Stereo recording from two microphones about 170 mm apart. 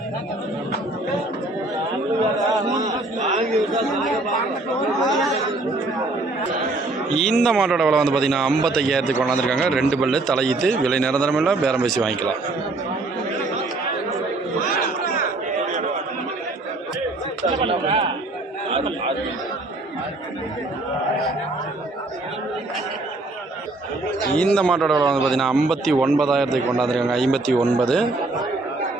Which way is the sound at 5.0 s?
Centre (ahead or behind).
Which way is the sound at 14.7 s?
60° left (ahead or behind).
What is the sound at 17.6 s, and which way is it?
Speech, 35° right (ahead or behind).